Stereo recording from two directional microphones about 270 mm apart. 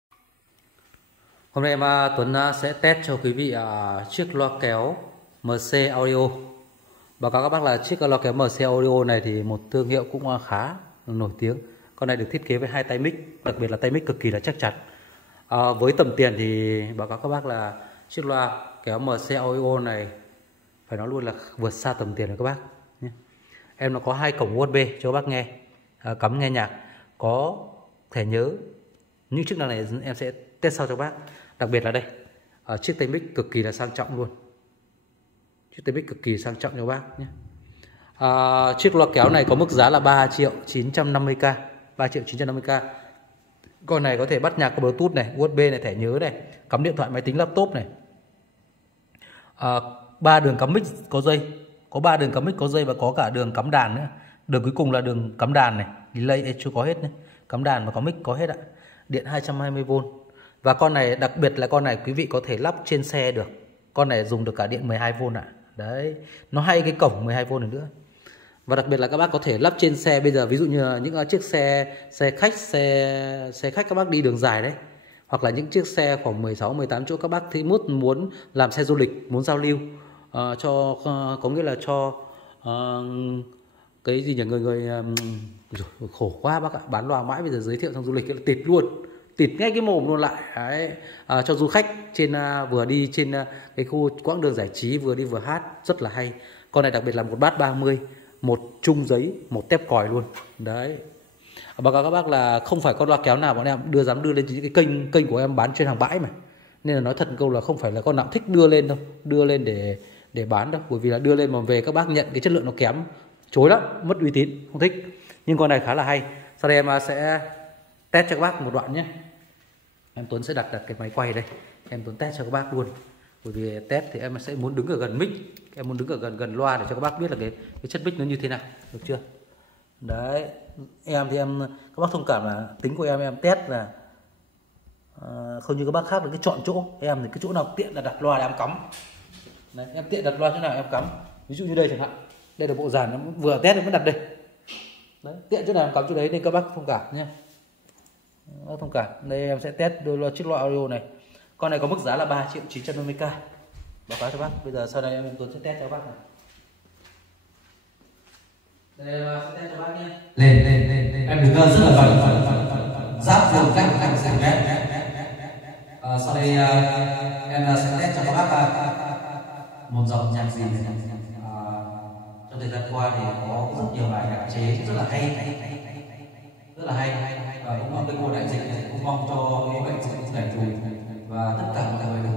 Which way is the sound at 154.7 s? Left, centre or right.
Centre.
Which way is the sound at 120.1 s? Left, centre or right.
Centre.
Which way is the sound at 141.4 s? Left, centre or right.
Centre.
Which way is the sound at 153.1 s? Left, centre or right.
Centre.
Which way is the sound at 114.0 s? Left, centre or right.
Centre.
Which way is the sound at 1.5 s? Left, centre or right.
Centre.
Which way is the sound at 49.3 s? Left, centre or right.
Centre.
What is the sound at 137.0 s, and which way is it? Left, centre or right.
Speech, centre.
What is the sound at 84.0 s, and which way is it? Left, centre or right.
Speech, centre.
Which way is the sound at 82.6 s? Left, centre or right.
Left.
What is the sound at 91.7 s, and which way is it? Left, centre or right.
Speech, centre.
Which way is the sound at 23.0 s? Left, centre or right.
Centre.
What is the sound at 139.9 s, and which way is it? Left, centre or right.
A man's voice, centre.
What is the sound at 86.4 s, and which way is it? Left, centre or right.
Speech, centre.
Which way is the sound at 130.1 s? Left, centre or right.
Centre.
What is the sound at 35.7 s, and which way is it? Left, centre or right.
A man's voice, centre.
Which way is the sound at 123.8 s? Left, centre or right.
Centre.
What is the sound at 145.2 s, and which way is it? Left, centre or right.
Speech, centre.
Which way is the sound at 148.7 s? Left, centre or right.
Centre.